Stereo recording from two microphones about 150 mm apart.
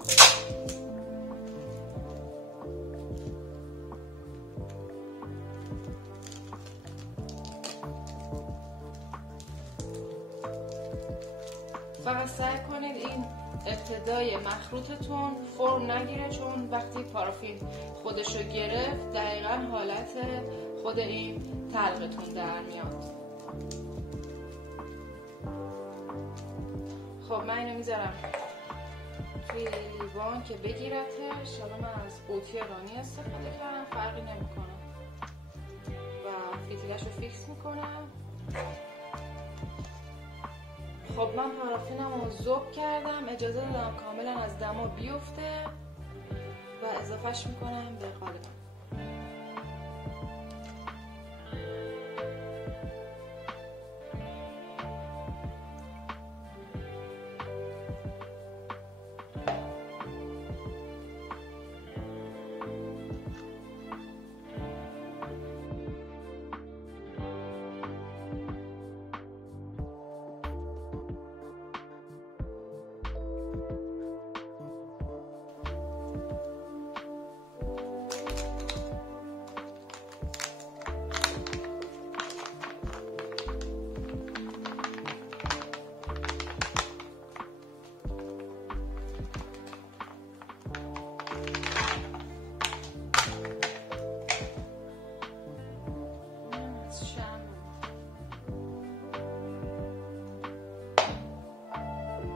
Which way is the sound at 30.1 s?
35° right (ahead or behind).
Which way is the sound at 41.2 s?
45° right (ahead or behind).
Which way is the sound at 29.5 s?
Centre (ahead or behind).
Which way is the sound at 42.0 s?
35° right (ahead or behind).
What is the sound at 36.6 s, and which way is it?
A woman's voice, 35° right (ahead or behind).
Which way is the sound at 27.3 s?
35° right (ahead or behind).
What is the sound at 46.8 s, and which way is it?
Music, 40° right (ahead or behind).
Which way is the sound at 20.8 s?
35° right (ahead or behind).